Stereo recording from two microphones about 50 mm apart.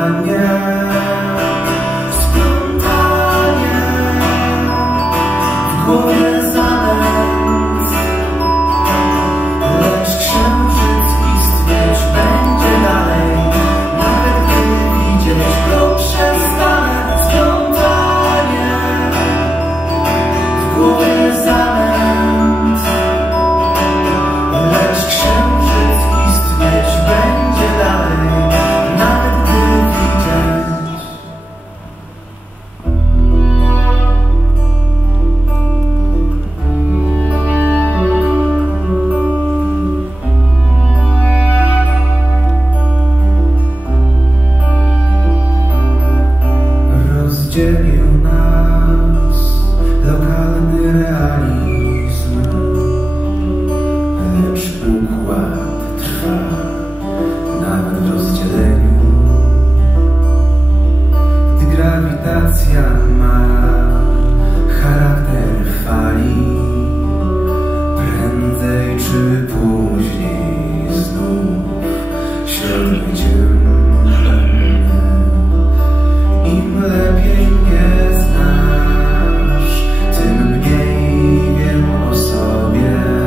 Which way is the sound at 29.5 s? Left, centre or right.
Left.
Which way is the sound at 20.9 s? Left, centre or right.
Right.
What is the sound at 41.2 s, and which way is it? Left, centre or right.
Music, right.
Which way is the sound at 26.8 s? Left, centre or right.
Centre.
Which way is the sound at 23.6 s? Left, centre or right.
Right.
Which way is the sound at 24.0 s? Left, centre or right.
Left.